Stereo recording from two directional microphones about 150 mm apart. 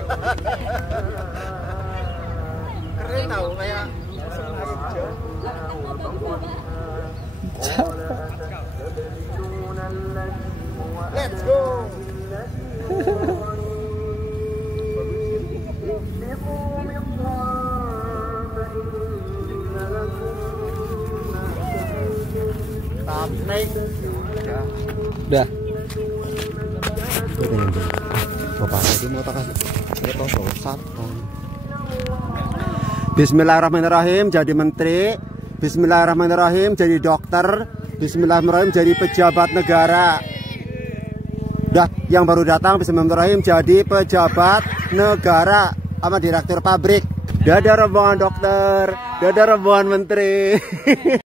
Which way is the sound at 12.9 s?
25° right (ahead or behind).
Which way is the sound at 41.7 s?
25° right (ahead or behind).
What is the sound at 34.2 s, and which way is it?
A man's voice, 15° right (ahead or behind).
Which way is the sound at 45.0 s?
20° right (ahead or behind).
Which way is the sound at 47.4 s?
15° right (ahead or behind).